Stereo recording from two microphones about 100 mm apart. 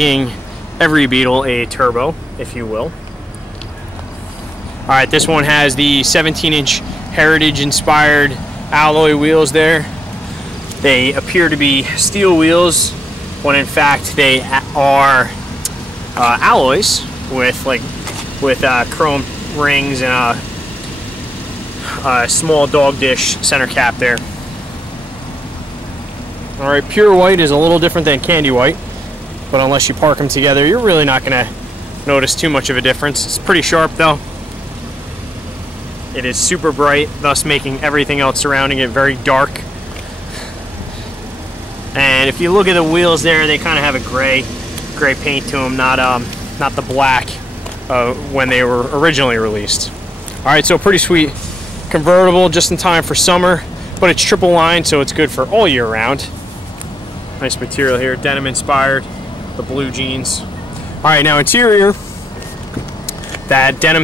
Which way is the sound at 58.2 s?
Centre (ahead or behind).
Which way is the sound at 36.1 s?
5° right (ahead or behind).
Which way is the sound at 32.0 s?
5° right (ahead or behind).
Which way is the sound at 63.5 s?
15° left (ahead or behind).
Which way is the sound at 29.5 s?
45° right (ahead or behind).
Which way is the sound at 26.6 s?
10° right (ahead or behind).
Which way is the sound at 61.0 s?
20° left (ahead or behind).